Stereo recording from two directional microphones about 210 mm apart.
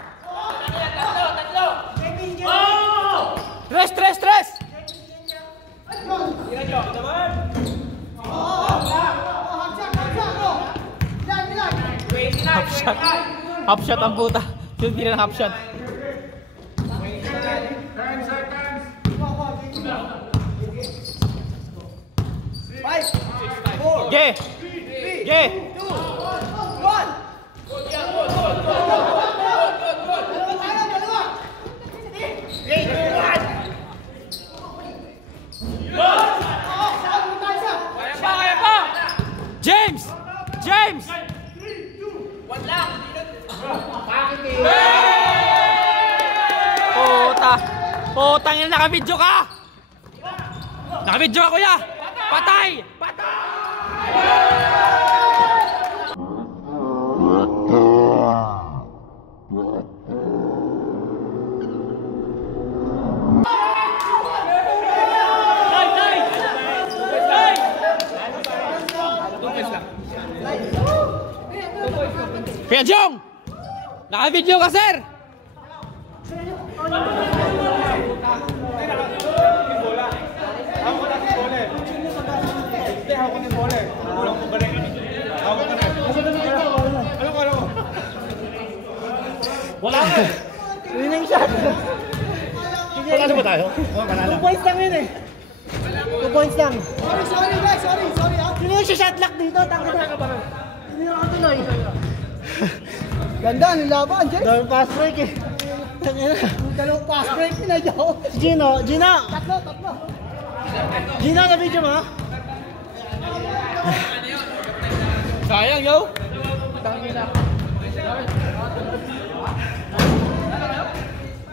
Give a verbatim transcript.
Tres, tres, tres. Tira Jo, teman. Half shot. Half shot ang puta. Yung tira ng half shot. Ge! Ge! James! James! One lang! Puta! Putang ina, naka-video ka! Naka-video ka, kuya! Patay! Patay! Kuya Jong! Naka-video ka, sir! Wala ka! Winning shot! Wala ba tayo? two points lang yun eh. two points lang. Sorry, sorry guys! Sorry, sorry ha! Sino yung shot lock dito? Tangka na! Sino yung katuloy? Ganda, nilaban, Jay! Dalawang pass break eh. Dalawang pass break, pinadyaw. Gino, Gino! Tatlo, tatlo! Gino, na-video mo? Sayang, yo! Tangina.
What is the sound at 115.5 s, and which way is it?
A man's voice, 25° left (ahead or behind).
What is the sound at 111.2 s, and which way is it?
A man's voice, 35° left (ahead or behind).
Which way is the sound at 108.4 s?
20° left (ahead or behind).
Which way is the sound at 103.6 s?
10° right (ahead or behind).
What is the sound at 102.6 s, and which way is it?
A man's voice, 35° left (ahead or behind).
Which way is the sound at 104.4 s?
30° left (ahead or behind).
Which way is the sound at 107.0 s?
50° right (ahead or behind).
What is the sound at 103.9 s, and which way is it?
A man's voice, 25° right (ahead or behind).